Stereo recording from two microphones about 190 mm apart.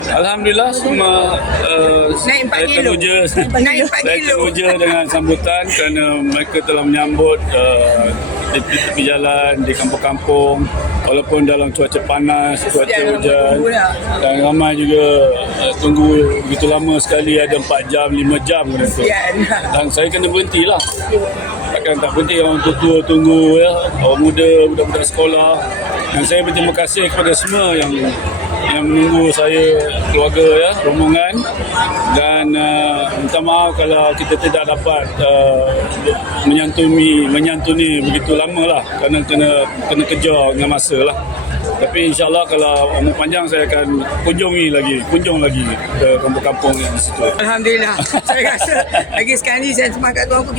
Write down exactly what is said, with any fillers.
Alhamdulillah semua uh, saya teruja saya teruja dengan sambutan kerana mereka telah menyambut uh, di tepi jalan, di kampung-kampung walaupun dalam cuaca panas, cuaca hujan, dan ramai juga uh, tunggu begitu lama sekali, ada empat jam, lima jam dan saya kena berhenti lah. Takkan tak berhenti, orang tua tunggu ya, orang muda, budak-budak sekolah. Dan saya berterima kasih kepada semua yang yang menunggu saya, keluarga ya, rombongan, dan uh, minta maaf kalau kita tidak dapat uh, menyantuni menyantuni begitu lama lah kerana kena kena kejar dengan masa lah. Tapi insyaAllah kalau umur panjang saya akan kunjungi lagi, kunjung lagi ke kampung-kampung yang di situ. Alhamdulillah. Saya rasa lagi sekali saya semangat tu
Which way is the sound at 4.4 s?
40° left (ahead or behind).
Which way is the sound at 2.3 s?
65° left (ahead or behind).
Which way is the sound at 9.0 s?
45° left (ahead or behind).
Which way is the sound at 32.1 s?
35° left (ahead or behind).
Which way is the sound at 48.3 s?
55° left (ahead or behind).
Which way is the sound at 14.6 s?
30° left (ahead or behind).